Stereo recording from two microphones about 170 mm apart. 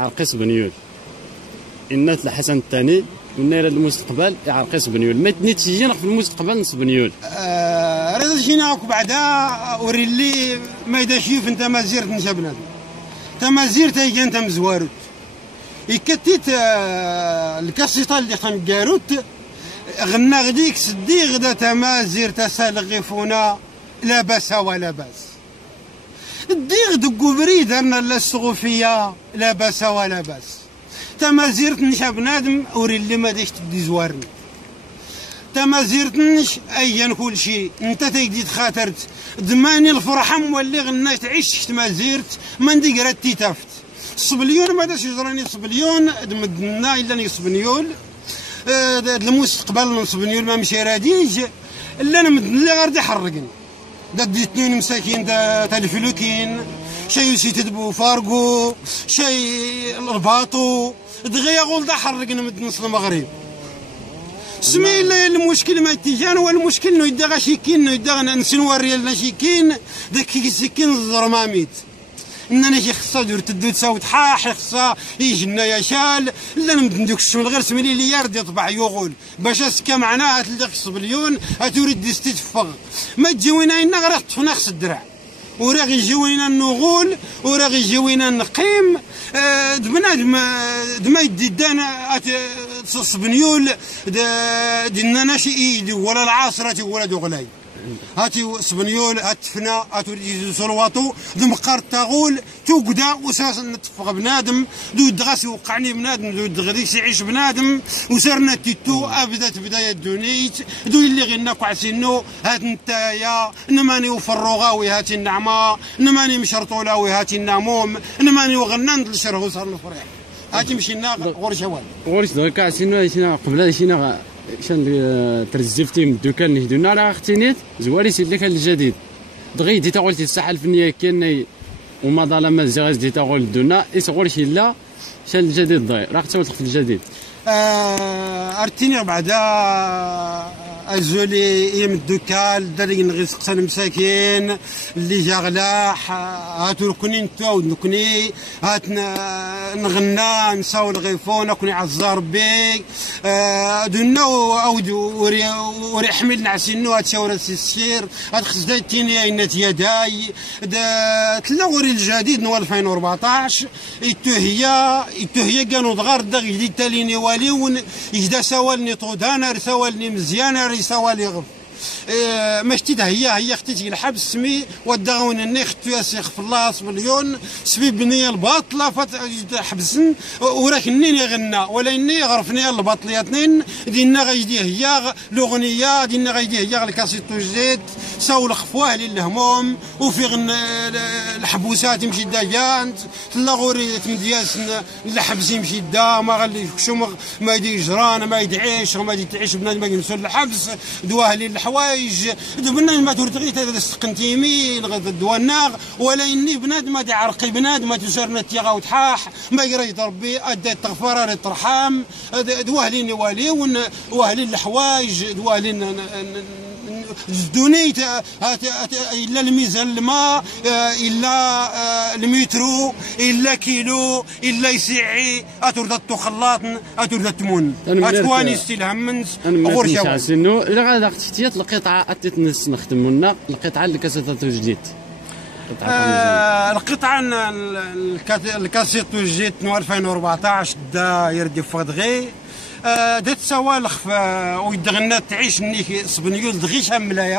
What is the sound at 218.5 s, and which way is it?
A man's voice, 30° right (ahead or behind).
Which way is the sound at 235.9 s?
5° left (ahead or behind).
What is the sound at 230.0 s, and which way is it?
Speech, 60° right (ahead or behind).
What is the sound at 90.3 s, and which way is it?
A man's voice, 15° right (ahead or behind).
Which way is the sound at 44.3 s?
15° right (ahead or behind).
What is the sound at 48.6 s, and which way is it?
A man's voice, 20° right (ahead or behind).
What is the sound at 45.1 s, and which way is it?
A man's voice, 20° right (ahead or behind).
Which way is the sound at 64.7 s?
5° left (ahead or behind).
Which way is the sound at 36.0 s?
Centre (ahead or behind).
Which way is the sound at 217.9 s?
5° right (ahead or behind).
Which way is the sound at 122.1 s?
60° right (ahead or behind).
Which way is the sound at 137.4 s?
35° right (ahead or behind).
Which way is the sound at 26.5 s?
20° right (ahead or behind).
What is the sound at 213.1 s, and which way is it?
Speech, 5° right (ahead or behind).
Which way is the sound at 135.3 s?
65° right (ahead or behind).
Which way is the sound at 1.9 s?
50° right (ahead or behind).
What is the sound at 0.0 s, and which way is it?
Speech, 50° right (ahead or behind).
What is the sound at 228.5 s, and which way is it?
Speech, 5° left (ahead or behind).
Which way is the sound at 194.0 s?
Centre (ahead or behind).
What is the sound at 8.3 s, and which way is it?
A man's voice, 25° right (ahead or behind).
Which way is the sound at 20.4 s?
15° right (ahead or behind).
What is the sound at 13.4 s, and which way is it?
Speech, 25° right (ahead or behind).